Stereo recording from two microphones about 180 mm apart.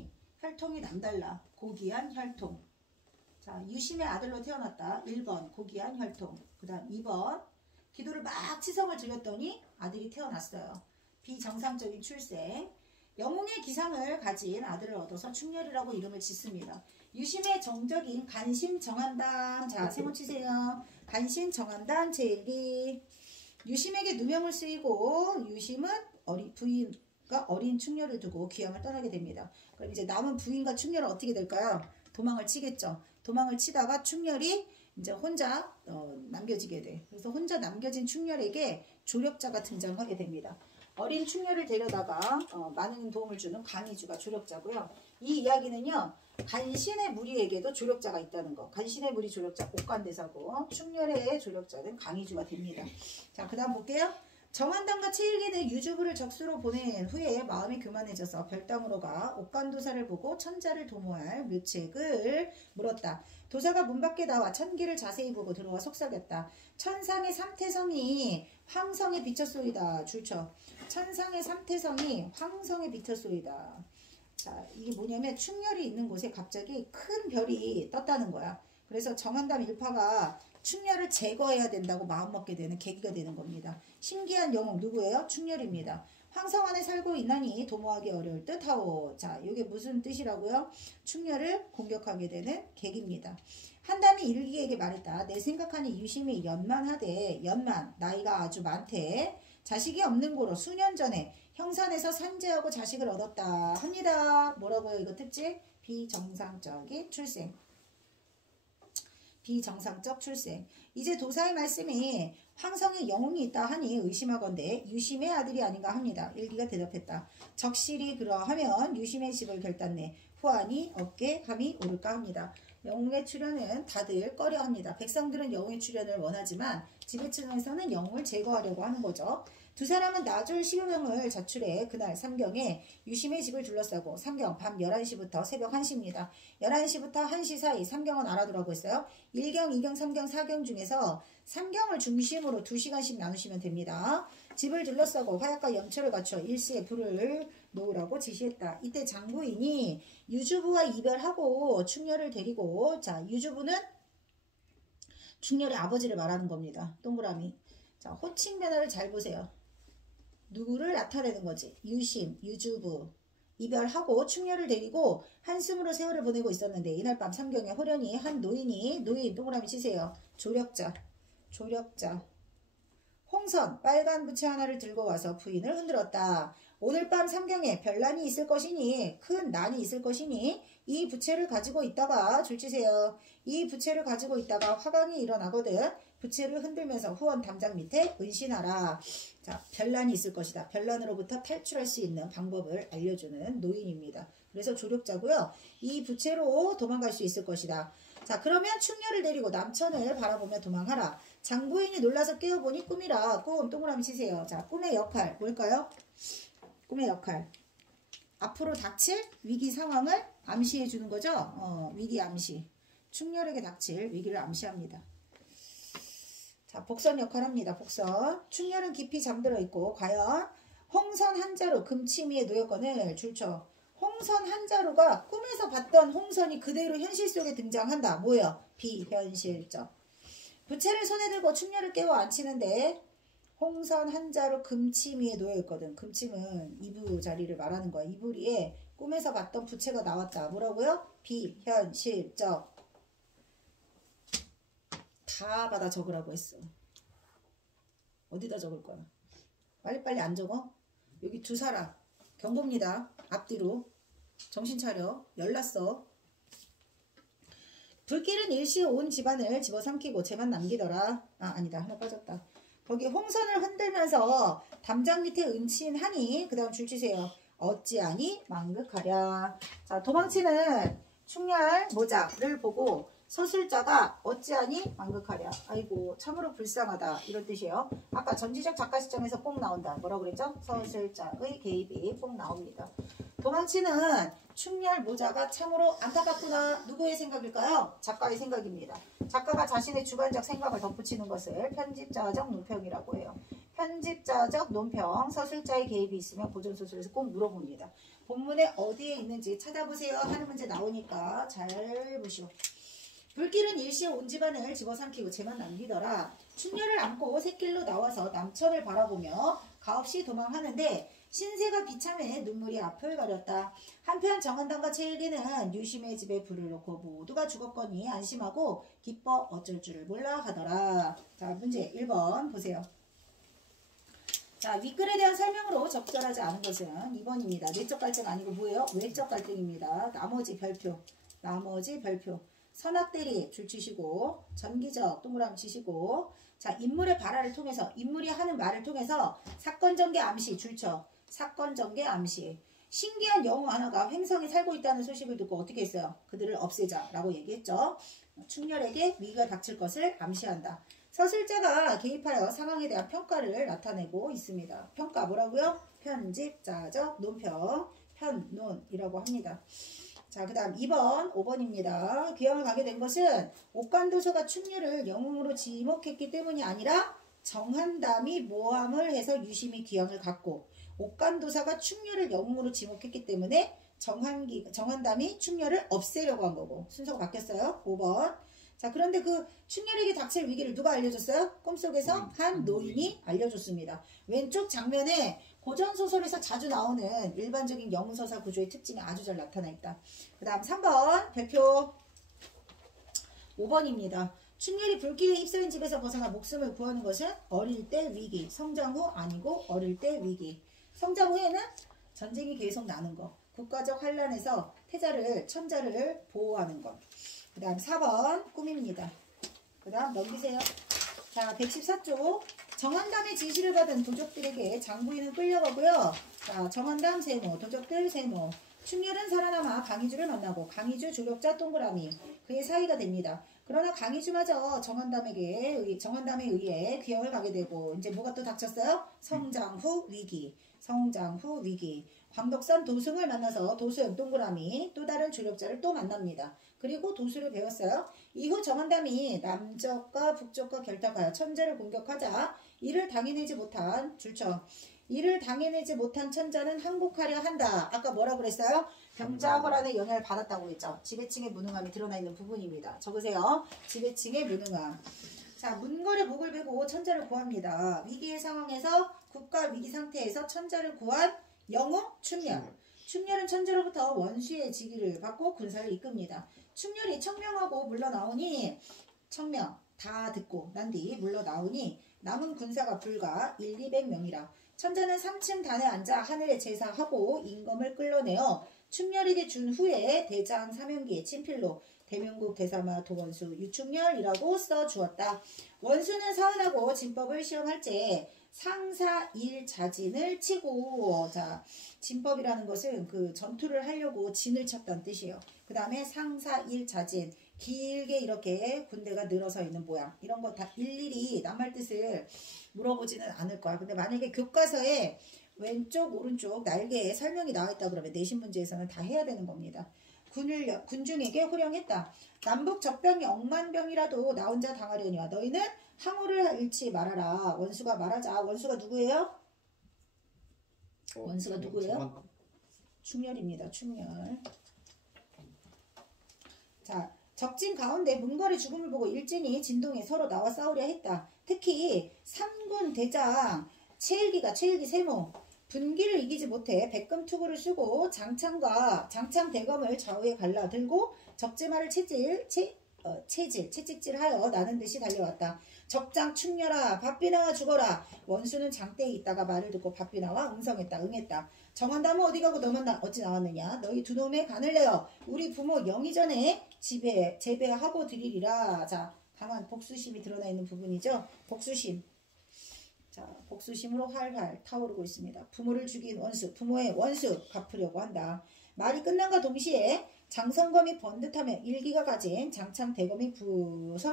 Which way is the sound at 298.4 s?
45° right (ahead or behind).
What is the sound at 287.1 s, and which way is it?
A woman's voice, 45° right (ahead or behind).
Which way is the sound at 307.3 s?
50° right (ahead or behind).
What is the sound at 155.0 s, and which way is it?
A woman's voice, 45° right (ahead or behind).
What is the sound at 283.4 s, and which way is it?
A woman's voice, 20° right (ahead or behind).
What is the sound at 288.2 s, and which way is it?
A woman's voice, 20° right (ahead or behind).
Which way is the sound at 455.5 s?
55° right (ahead or behind).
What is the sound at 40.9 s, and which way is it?
Speech, 20° right (ahead or behind).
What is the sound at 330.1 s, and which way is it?
A woman's voice, 50° right (ahead or behind).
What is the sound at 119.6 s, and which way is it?
A woman's voice, 50° right (ahead or behind).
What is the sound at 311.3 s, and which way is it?
A woman's voice, 50° right (ahead or behind).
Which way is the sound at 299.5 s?
55° right (ahead or behind).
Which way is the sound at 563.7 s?
50° right (ahead or behind).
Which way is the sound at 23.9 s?
55° right (ahead or behind).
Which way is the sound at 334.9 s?
50° right (ahead or behind).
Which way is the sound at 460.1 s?
55° right (ahead or behind).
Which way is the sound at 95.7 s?
50° right (ahead or behind).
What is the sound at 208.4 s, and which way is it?
A woman's voice, 50° right (ahead or behind).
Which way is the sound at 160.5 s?
45° right (ahead or behind).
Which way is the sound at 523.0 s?
50° right (ahead or behind).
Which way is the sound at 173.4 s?
50° right (ahead or behind).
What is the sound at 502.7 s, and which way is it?
Speech, 45° right (ahead or behind).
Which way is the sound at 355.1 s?
50° right (ahead or behind).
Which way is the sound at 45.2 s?
25° right (ahead or behind).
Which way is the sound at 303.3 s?
45° right (ahead or behind).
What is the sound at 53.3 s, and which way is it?
A woman's voice, 50° right (ahead or behind).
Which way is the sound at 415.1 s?
50° right (ahead or behind).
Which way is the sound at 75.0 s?
50° right (ahead or behind).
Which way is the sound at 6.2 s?
35° right (ahead or behind).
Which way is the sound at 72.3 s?
55° right (ahead or behind).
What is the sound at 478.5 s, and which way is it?
Speech, 50° right (ahead or behind).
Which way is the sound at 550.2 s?
45° right (ahead or behind).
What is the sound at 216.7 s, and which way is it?
A child's voice, 45° right (ahead or behind).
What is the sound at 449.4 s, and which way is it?
A woman's voice, 25° right (ahead or behind).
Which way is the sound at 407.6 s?
50° right (ahead or behind).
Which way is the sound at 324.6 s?
50° right (ahead or behind).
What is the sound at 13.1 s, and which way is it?
A woman's voice, 60° right (ahead or behind).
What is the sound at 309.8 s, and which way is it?
Speech, 50° right (ahead or behind).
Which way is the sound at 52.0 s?
30° right (ahead or behind).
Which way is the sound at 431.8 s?
50° right (ahead or behind).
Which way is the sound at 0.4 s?
60° right (ahead or behind).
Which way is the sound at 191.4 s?
45° right (ahead or behind).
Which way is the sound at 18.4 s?
60° right (ahead or behind).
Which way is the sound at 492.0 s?
50° right (ahead or behind).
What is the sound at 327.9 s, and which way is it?
A woman's voice, 50° right (ahead or behind).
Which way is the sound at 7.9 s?
60° right (ahead or behind).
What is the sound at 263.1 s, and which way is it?
Speech, 45° right (ahead or behind).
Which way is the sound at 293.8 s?
15° right (ahead or behind).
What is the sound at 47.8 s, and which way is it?
Speech, 30° right (ahead or behind).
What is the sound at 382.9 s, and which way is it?
Speech, 50° right (ahead or behind).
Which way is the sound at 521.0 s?
50° right (ahead or behind).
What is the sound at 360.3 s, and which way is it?
Speech, 50° right (ahead or behind).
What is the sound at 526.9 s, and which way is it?
Speech, 50° right (ahead or behind).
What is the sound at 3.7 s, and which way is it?
A woman's voice, 60° right (ahead or behind).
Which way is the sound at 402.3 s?
50° right (ahead or behind).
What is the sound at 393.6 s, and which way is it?
Speech, 45° right (ahead or behind).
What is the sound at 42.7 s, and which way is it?
Speech, 30° right (ahead or behind).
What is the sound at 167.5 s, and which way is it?
Speech, 45° right (ahead or behind).